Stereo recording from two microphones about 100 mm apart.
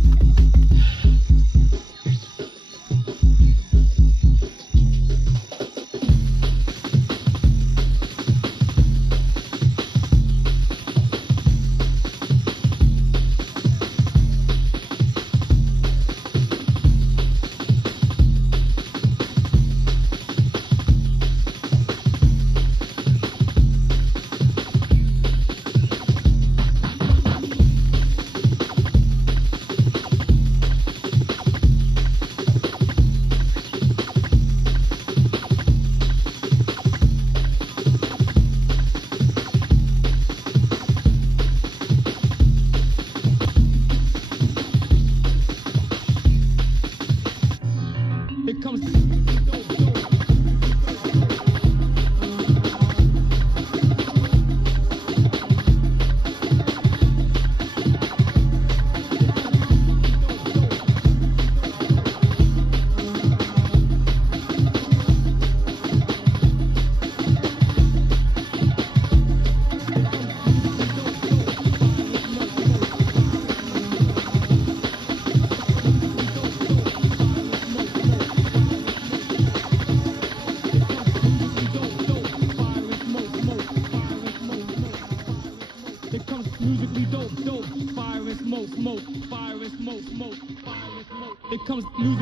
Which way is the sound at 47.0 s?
50° right (ahead or behind).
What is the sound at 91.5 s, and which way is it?
Music, 55° right (ahead or behind).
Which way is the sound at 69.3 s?
45° right (ahead or behind).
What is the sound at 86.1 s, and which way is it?
Music, 50° right (ahead or behind).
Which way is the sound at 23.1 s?
50° right (ahead or behind).